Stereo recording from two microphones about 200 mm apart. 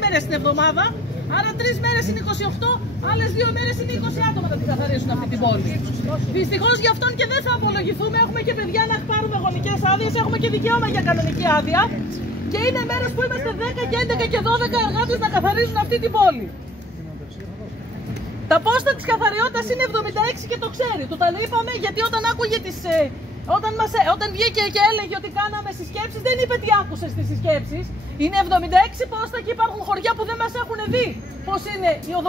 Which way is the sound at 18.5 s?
5° right (ahead or behind).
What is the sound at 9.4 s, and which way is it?
Speech, 35° left (ahead or behind).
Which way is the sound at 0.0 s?
60° left (ahead or behind).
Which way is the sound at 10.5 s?
10° left (ahead or behind).